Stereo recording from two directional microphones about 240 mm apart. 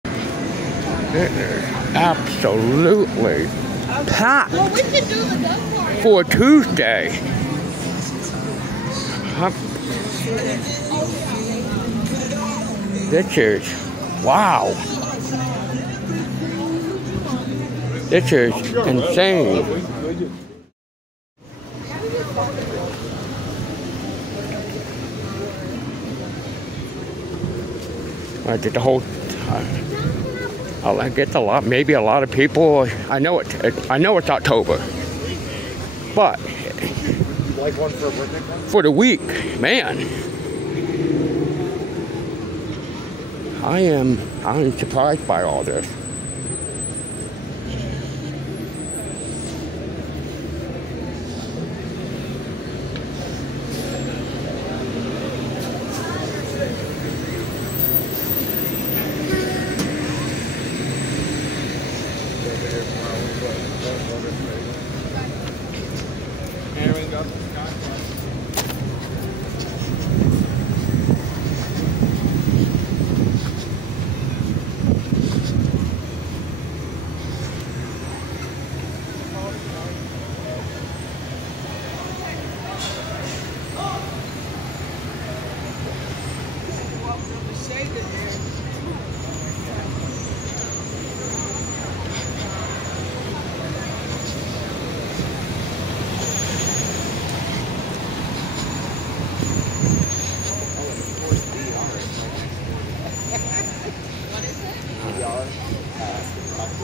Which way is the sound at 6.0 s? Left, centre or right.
Centre.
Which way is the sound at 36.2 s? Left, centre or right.
Centre.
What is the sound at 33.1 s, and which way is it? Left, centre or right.
Speech, centre.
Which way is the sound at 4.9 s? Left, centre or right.
Right.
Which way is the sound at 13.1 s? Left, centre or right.
Centre.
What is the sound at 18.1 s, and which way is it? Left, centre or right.
Speech, centre.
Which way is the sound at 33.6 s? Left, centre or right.
Centre.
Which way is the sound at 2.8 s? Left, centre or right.
Centre.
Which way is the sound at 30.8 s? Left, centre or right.
Centre.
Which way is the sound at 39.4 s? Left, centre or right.
Centre.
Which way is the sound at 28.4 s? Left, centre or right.
Centre.